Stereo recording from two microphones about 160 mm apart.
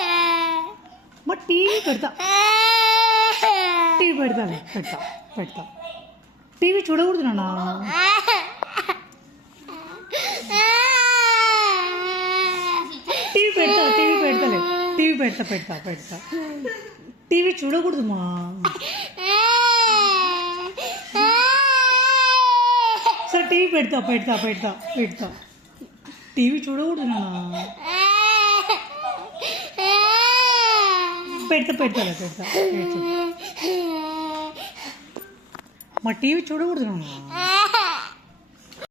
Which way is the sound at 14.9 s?
50° right (ahead or behind).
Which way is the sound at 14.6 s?
35° right (ahead or behind).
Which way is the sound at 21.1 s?
30° right (ahead or behind).